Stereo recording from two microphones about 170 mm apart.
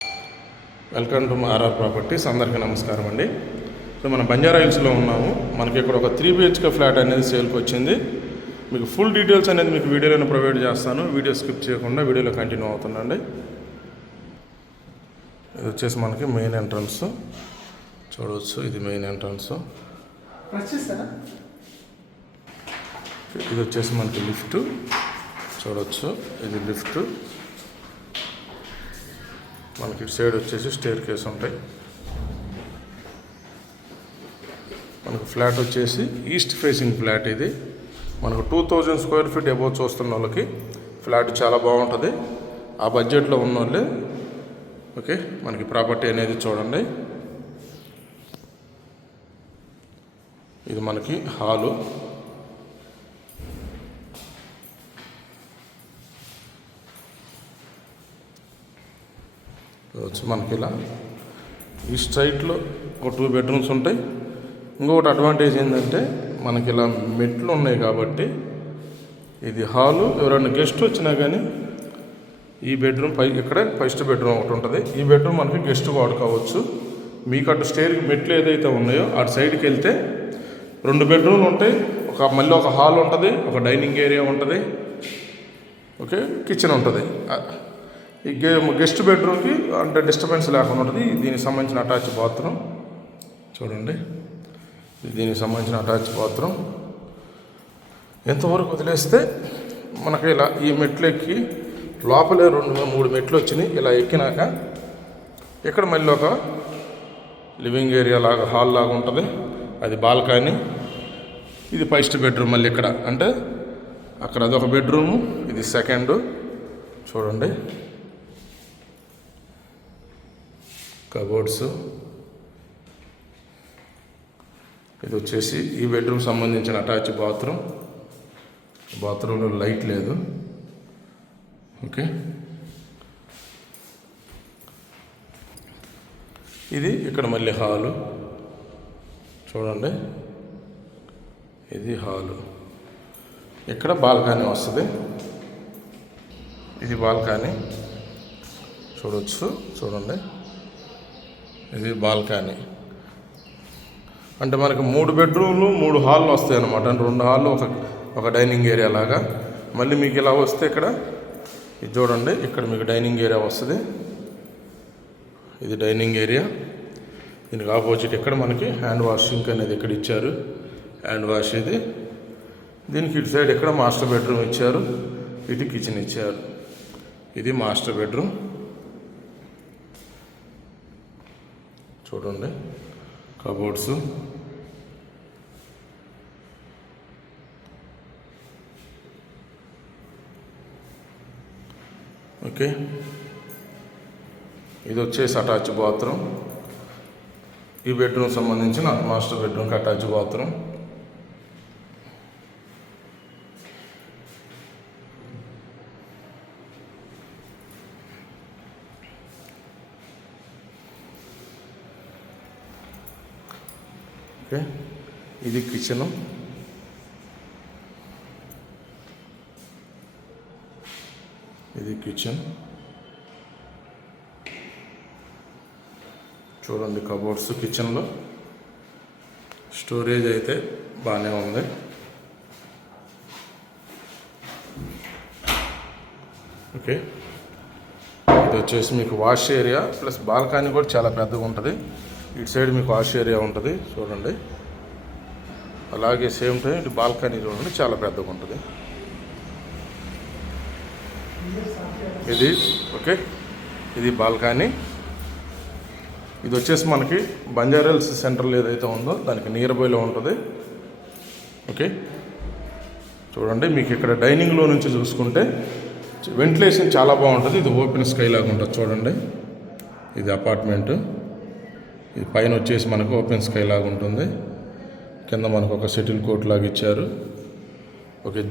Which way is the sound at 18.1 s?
25° right (ahead or behind).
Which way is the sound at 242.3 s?
20° right (ahead or behind).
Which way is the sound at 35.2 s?
20° right (ahead or behind).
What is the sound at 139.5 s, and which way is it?
A man's voice, 15° right (ahead or behind).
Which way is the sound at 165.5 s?
20° right (ahead or behind).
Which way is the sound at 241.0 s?
Centre (ahead or behind).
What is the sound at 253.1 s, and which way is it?
A man's voice, 15° right (ahead or behind).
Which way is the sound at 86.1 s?
15° right (ahead or behind).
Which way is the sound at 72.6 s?
15° right (ahead or behind).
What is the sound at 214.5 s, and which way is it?
A man's voice, 10° right (ahead or behind).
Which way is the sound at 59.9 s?
20° right (ahead or behind).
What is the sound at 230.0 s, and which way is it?
A man's voice, 20° right (ahead or behind).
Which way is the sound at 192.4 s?
15° right (ahead or behind).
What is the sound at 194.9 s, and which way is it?
A man's voice, 25° right (ahead or behind).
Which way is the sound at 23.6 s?
15° right (ahead or behind).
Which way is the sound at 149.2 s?
20° right (ahead or behind).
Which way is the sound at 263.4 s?
15° right (ahead or behind).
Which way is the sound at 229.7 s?
15° right (ahead or behind).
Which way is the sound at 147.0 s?
15° right (ahead or behind).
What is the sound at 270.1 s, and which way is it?
A man's voice, 20° right (ahead or behind).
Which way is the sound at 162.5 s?
10° right (ahead or behind).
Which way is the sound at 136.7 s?
15° right (ahead or behind).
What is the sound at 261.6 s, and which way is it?
Speech, 10° right (ahead or behind).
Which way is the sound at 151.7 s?
15° right (ahead or behind).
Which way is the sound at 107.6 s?
10° right (ahead or behind).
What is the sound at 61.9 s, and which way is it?
A man's voice, 20° right (ahead or behind).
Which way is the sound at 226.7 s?
10° right (ahead or behind).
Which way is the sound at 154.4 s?
30° right (ahead or behind).